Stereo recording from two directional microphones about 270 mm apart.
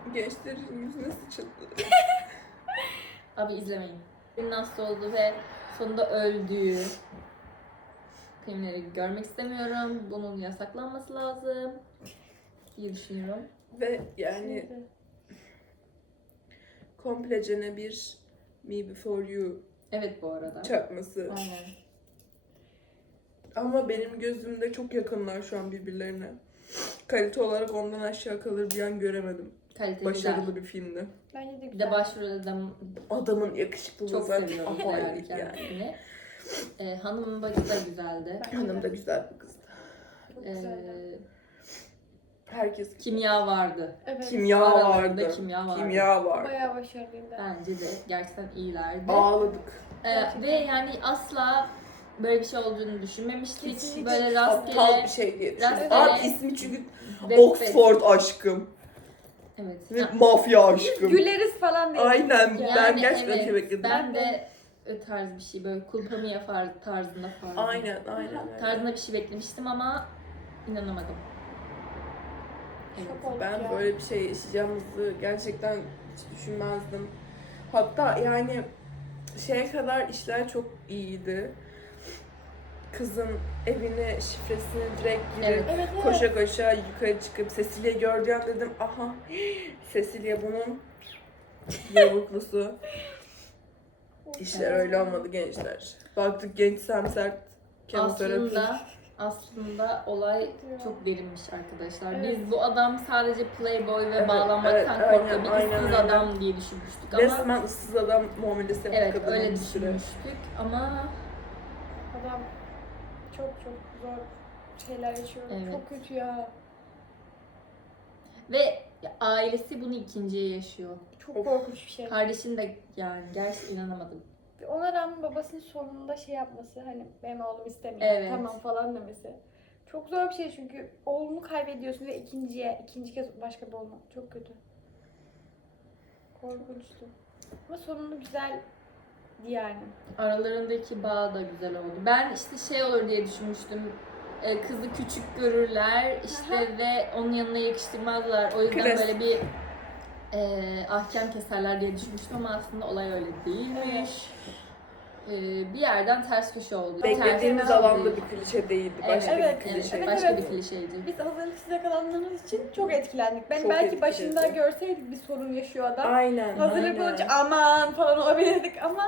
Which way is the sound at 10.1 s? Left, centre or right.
Centre.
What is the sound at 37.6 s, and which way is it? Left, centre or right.
A man's voice, centre.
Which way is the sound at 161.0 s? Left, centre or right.
Centre.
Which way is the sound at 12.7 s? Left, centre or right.
Centre.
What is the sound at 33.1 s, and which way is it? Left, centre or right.
A man's voice, centre.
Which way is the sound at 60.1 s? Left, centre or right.
Centre.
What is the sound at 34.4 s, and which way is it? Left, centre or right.
Speech, centre.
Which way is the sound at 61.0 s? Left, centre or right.
Centre.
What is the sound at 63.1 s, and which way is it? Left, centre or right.
Speech, centre.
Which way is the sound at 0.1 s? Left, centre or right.
Centre.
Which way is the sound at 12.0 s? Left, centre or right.
Centre.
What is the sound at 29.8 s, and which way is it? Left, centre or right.
Speech, centre.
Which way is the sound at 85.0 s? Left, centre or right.
Centre.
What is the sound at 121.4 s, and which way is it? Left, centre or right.
Speech, centre.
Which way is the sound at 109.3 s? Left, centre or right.
Centre.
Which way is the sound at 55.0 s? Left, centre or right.
Centre.